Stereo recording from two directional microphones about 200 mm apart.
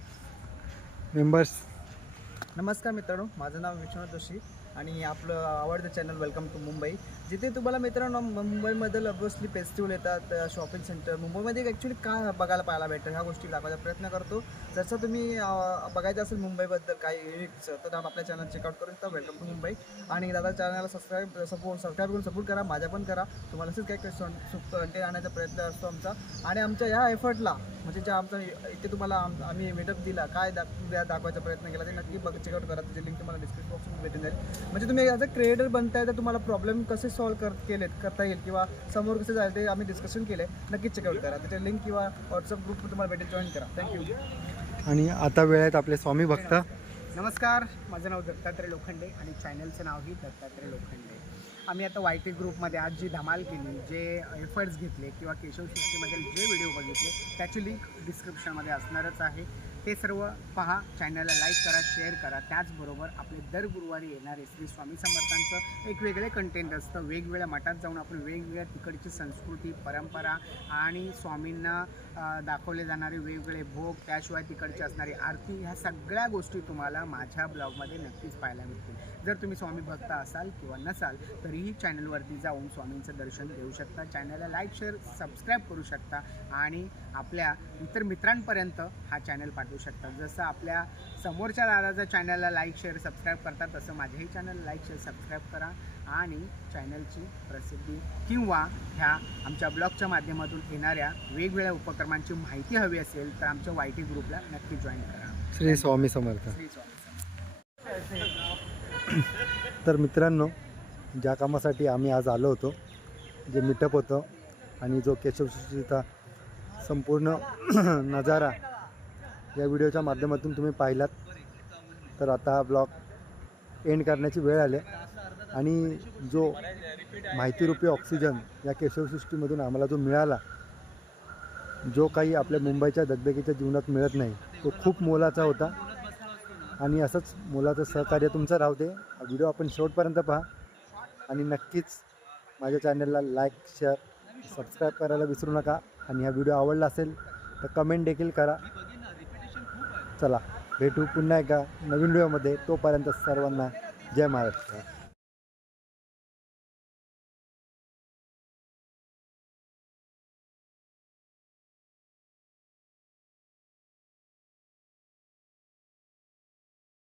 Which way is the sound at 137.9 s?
20° left (ahead or behind).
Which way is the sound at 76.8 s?
15° left (ahead or behind).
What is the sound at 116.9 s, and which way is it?
Speech, 5° left (ahead or behind).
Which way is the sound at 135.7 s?
55° left (ahead or behind).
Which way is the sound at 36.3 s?
10° left (ahead or behind).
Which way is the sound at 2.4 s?
20° left (ahead or behind).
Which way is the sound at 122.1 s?
10° left (ahead or behind).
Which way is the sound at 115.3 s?
40° left (ahead or behind).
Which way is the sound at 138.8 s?
20° left (ahead or behind).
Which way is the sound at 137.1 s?
10° left (ahead or behind).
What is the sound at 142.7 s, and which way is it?
Speech, 20° left (ahead or behind).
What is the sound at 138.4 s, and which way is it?
Speech, 5° left (ahead or behind).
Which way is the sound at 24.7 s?
25° left (ahead or behind).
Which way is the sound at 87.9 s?
20° left (ahead or behind).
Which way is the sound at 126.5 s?
55° left (ahead or behind).